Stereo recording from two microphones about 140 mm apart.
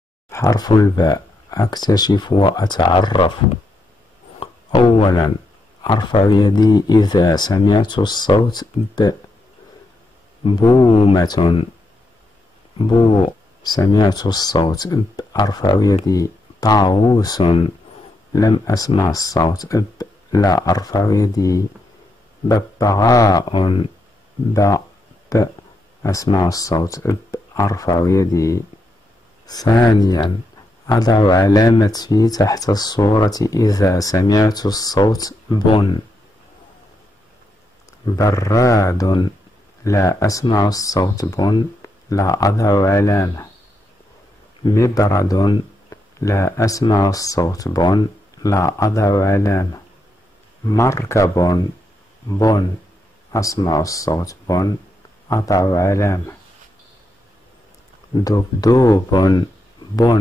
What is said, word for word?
حرف الباء. أكتشف وأتعرف. أولا أرفع يدي إذا سمعت الصوت ب. بومة. بو سمعت الصوت ب أرفع يدي. طاووس لم أسمع الصوت ب لا أرفع يدي. ببغاء ب ب أسمع الصوت ب أرفع يدي. ثانيا أضع علامة في تحت الصورة إذا سمعت الصوت بن. براد لا أسمع الصوت بن لا أضع علامة. مبرد لا أسمع الصوت بن لا أضع علامة. مركب بن أسمع الصوت بن أضع علامة. دبدوب بن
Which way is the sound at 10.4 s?
30° left (ahead or behind).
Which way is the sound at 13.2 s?
30° left (ahead or behind).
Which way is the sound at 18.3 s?
25° left (ahead or behind).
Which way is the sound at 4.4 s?
40° left (ahead or behind).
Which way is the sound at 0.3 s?
25° left (ahead or behind).